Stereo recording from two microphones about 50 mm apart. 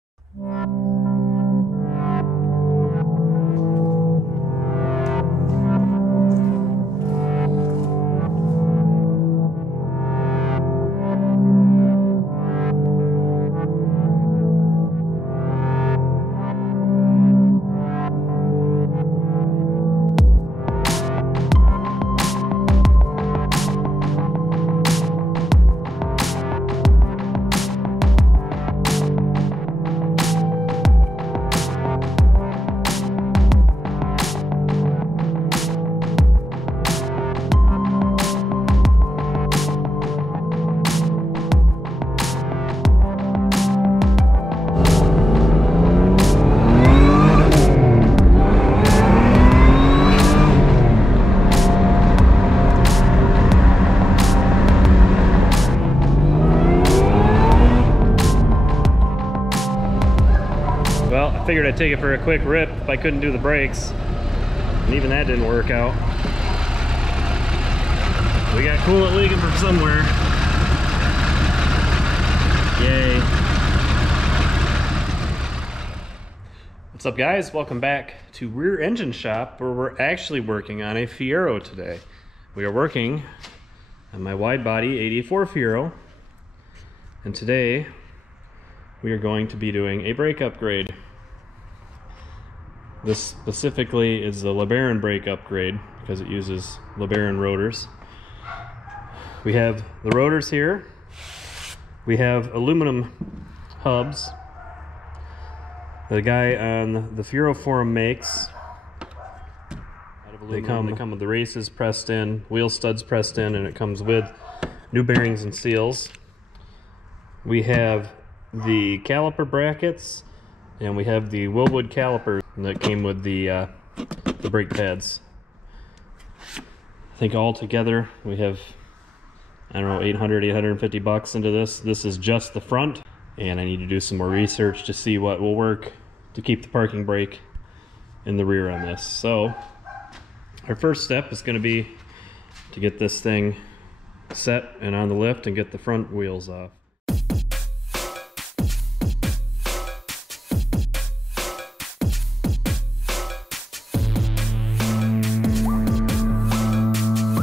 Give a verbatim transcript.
I figured I'd take it for a quick rip if I couldn't do the brakes, and even that didn't work out. We got coolant leaking from somewhere. Yay. What's up, guys? Welcome back to Rear Engine Shop, where we're actually working on a Fiero today. We are working on my wide body eighty-four Fiero, and today we are going to be doing a brake upgrade. This specifically is the LeBaron brake upgrade because it uses LeBaron rotors. We have the rotors here. We have aluminum hubs. The guy on the Fiero forum makes. They come, they come with the races pressed in, wheel studs pressed in, and it comes with new bearings and seals. We have the caliper brackets, and we have the Wilwood calipers that came with the uh, the brake pads. I think all together we have, I don't know, eight hundred, eight hundred fifty bucks into this. This is just the front, and I need to do some more research to see what will work to keep the parking brake in the rear on this. So our first step is going to be to get this thing set and on the lift and get the front wheels off.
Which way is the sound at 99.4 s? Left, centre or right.
Right.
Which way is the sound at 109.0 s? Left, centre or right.
Centre.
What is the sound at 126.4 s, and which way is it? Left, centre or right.
Vehicle, centre.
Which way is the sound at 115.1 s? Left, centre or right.
Right.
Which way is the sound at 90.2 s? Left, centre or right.
Right.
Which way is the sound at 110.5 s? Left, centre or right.
Right.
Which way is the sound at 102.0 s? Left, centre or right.
Right.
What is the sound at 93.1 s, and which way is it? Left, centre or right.
Speech, right.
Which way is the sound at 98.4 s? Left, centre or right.
Right.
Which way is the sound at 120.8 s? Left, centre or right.
Right.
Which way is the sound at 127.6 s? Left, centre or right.
Right.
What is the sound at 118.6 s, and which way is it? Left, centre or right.
Speech, right.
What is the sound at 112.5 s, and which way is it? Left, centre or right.
Speech, right.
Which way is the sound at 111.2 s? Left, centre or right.
Right.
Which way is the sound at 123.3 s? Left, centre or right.
Right.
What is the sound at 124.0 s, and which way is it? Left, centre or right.
Speech, centre.